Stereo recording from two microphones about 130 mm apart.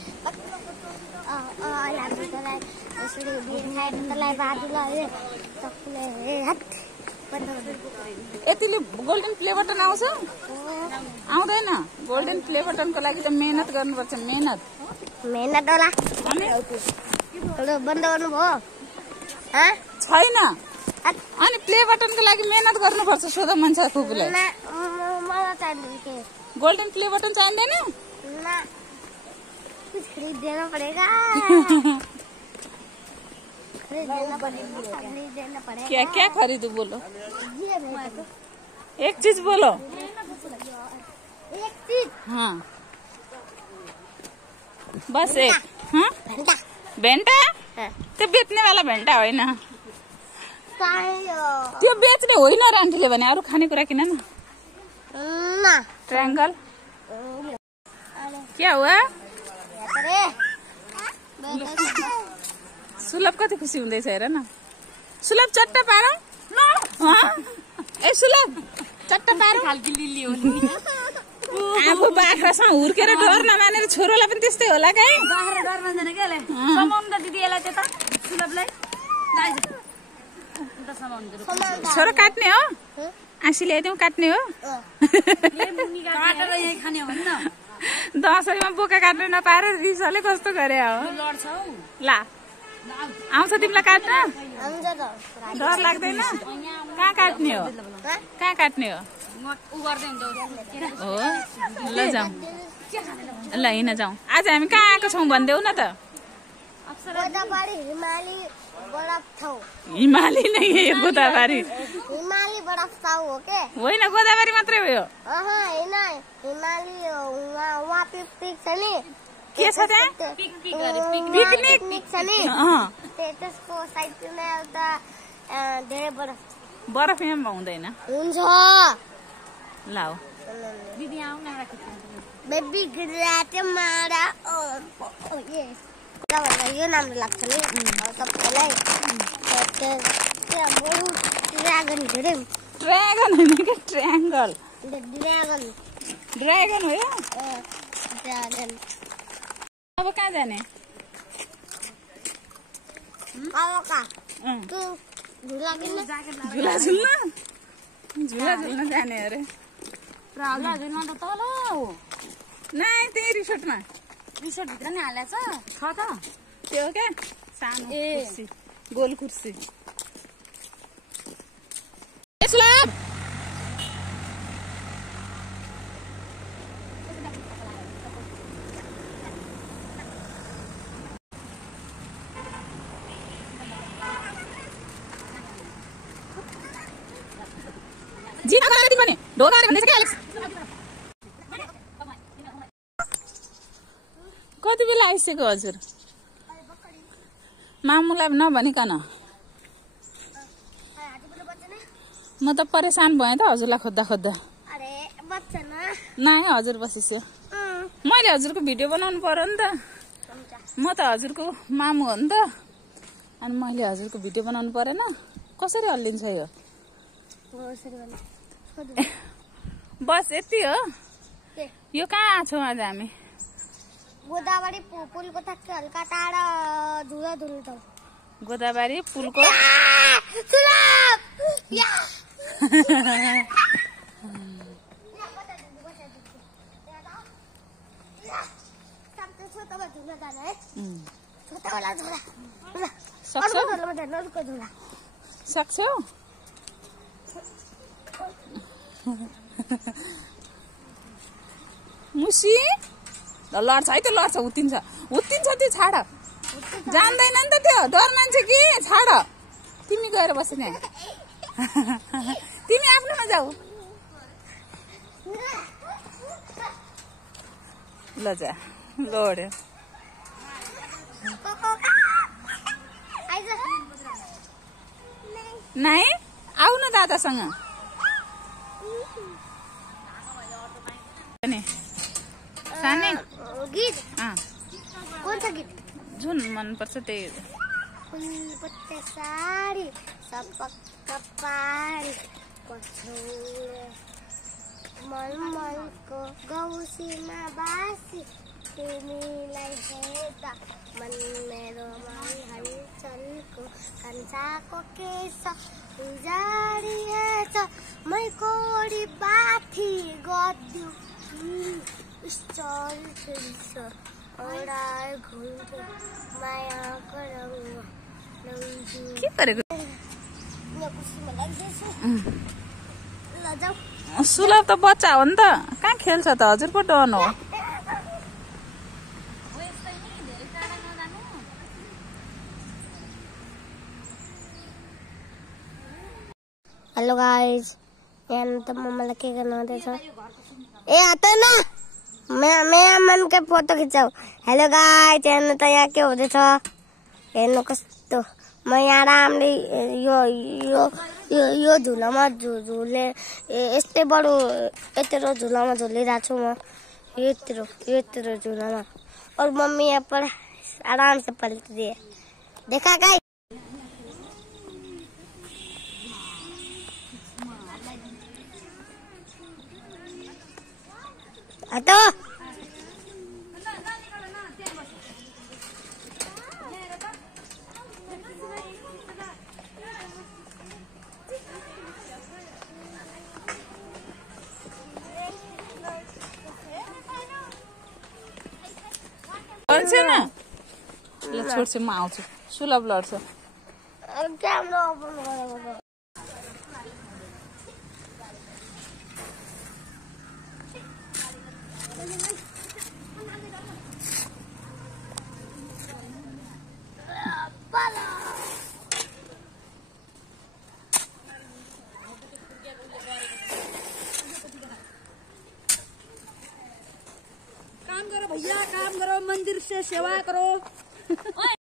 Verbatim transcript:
हामीलाई यसरी बिर खाएर तलाई बादु लाग्यो सबले हट बन्द यतिले गोल्डन प्ले बटन आउँछ आउँदैन गोल्डन प्ले बटनको लागि त मेहनत गर्नुपर्छ मेहनत मेहनत होला अनि हेलो बन्द गर्नु भयो ह छैन अनि प्ले बटनको लागि मेहनत गर्नुपर्छ सोध मन छ खुकुलाई मलाई चाहिदैन के गोल्डन प्ले बटन चाहिदैन ना कुछ खरीद देना पड़ेगा खरीद देना पड़ेगा खरीद देना पड़ेगा क्या क्या खरीदूं बोलो एक चीज बोलो एक चीज हाँ बस एक हाँ बेंटा बेंटा तो बेचने वाला बेंटा हो ना त्यो बेच्ने होइन र आन्टीले भने अरु खानेकुरा किन न ना ट्रायंगल क्या हुआ सुलभ कति खुसी हुँदैछ हेर न सुलभ चट्टा पारौ ए सुलभ चट्टा पार खालकी लिली हो नि आफू बाख्रासँग हुर्केर डर नमानेर छोरोलाई पनि त्यस्तै होला काई बाख्रा डर मान्दैन के ले समाउन त दिदी यसलाई त्यता सुलभलाई गाइज त समाउन दिनु छोरो काट्ने हो आसी ल्याइदेऊ काट्ने हो ले मुनी काटेर यही खाने हो नि न दसैँमा बोका काट्न नपाएर रिसले कस्तो गरे हो लड्छ हौ ला आउँछ तिमीलाई काट्न आउँछ त डर लाग्दैन कहाँ काट्ने हो कहाँ काट्ने हो उ गर्दै हुन्छ हो ल जाऊ ल हिँड जाऊ आज हामी कहाँ आएको छौं भन्देऊ न त गोदाबारी हिमाली बरफ ठाउँ हिमाली नै हो गोदाबारी हिमाली बरफ ठाउँ हो के होइन गोदाबारी मात्रै हो यो अहा हैन हिमाली वहाँ वहाँ पिकनिक छ नि के छ त्यहाँ पिकनिक गरे पिकनिक छ नि अ त्यसको साइडमा एउटा धेरै बरफ बरफ यहाँ हुँदैन हुन्छ लाओ दिदी आऊ न राखी बेबी गिराते मारा ओ यस यो नाम लाग्छ नि सबैलाई ड्रागन धेरै ड्रागन हैन के ट्रायंगल ड्रागन ड्रागन हो यो ड्रागन अब कहाँ जाने अब कहाँ तू झुला किन झुला झुल्न झुला झुल्न जाने अरे राजा झुल्न त तल हो नाइ त्यही रिसोर्टमा रिसोर्ट भित्र नि हालेछ छ त त्यो के सानो कुर्सी गोल कुर्सी इस्लाम जी ना करा दिने ढोका रे भन्दैछ के एलेक्स कति बेला आइसक्यो हजुर मामुलाई नभनिकन म त परेशान भएँ त हजुरलाई खोज्दा खोज्दा अरे बच्चन नाइ हजुर बसिस्यो मैले हजुरको भिडियो बनाउनु पर्यो नि त म त हजुरको मामु हो नि त अनि मैले हजुरको भिडियो बनाउनु परेन कसरी हल्लिन्छ यो बस यति हो यो कहाँ छौँ आज हामी गोदावरी पुलको ठ्याक्कै हल्का टाढा झुला झुल्छौ गोदावरी पुलको सक्छौ मुसी लड्छ है त्यो लड्छ उत्तिन्छ उत्तिन्छ त्यो छाड जान्दैन नि त त्यो डर मान्छे कि छाड तिमी गएर बस नि तिमी आफ्नोमा जाऊ ल जा लड्यो नाइ आऊ न दादासँग सानी गीत कौन सा गीत जुन मन पर्छ त्यही पत्ते साडी सपक कपाडी पछौरे मन मनको गौसीमा बासी तिमीलाई हेर्दा मन मेरो मन हलचलको कन्चाको केस उजाडिएछ मै कोडी बाथी गद्यु स्टल फिल्छ ओडार घुल्छ मायाको रङ लौजु के गरेको म खुसीमा लाग्दैछु ल जाऊ सुलभ त बच्चा हो नि त कहाँ खेल्छ त हजुर पो डन हो हेलो गाइस यहाँ त मम्मालाई के गर्नु हुँदैछ ए आता न मैं मैं मन के फोटो खिचाऊ हेलो गाइस यहाँ त यहाँ के हुँदैछ हेर्नु कस्तो म यहाँ रामले यो यो यो यो झुलामा झुले यस्तै बडो यत्रो झुलामा झुलिरहेको छु म यत्रो यत्रो झुलामा और मम्मी यहाँ पर आराम से पलटती है देखा गाइस अतो छैन ल छोड्छु म आउँछु सुलभ लड्छ क्यामेरा ओपन गरेको काम करो भैया काम करो मंदिर से सेवा करो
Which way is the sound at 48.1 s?
70° right (ahead or behind).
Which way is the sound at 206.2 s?
30° right (ahead or behind).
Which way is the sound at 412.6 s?
40° right (ahead or behind).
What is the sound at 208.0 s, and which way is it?
Speech, 30° right (ahead or behind).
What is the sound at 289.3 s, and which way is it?
Child singing, 5° right (ahead or behind).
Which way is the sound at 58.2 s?
40° right (ahead or behind).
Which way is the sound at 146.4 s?
65° right (ahead or behind).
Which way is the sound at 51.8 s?
30° right (ahead or behind).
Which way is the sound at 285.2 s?
5° right (ahead or behind).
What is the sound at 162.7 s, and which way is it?
Speech, 90° right.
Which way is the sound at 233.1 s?
25° left (ahead or behind).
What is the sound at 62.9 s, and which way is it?
A woman's voice, 15° right (ahead or behind).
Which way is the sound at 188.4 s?
25° right (ahead or behind).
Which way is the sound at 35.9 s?
50° right (ahead or behind).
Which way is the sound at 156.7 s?
90° right.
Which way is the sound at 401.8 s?
Centre (ahead or behind).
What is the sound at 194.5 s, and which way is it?
A woman's voice, 40° right (ahead or behind).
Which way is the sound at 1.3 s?
25° right (ahead or behind).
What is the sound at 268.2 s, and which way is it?
Speech, 20° right (ahead or behind).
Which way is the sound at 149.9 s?
55° right (ahead or behind).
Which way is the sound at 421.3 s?
40° right (ahead or behind).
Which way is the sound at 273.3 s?
15° right (ahead or behind).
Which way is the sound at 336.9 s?
30° left (ahead or behind).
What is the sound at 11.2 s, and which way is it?
A woman's voice, 30° right (ahead or behind).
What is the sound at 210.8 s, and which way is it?
A woman's voice, 15° right (ahead or behind).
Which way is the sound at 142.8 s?
35° right (ahead or behind).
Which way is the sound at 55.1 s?
40° right (ahead or behind).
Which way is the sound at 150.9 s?
60° left (ahead or behind).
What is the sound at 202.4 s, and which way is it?
A woman's voice, 35° right (ahead or behind).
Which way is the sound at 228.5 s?
5° right (ahead or behind).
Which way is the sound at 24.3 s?
10° right (ahead or behind).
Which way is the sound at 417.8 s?
45° right (ahead or behind).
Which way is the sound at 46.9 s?
65° right (ahead or behind).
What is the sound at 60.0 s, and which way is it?
Babbling, 30° right (ahead or behind).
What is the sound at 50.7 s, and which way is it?
A child's voice, 10° left (ahead or behind).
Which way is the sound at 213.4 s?
30° right (ahead or behind).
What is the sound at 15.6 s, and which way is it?
A woman's voice, 20° right (ahead or behind).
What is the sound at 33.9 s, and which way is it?
A child's voice, 15° right (ahead or behind).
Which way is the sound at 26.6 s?
35° right (ahead or behind).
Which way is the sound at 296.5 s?
Centre (ahead or behind).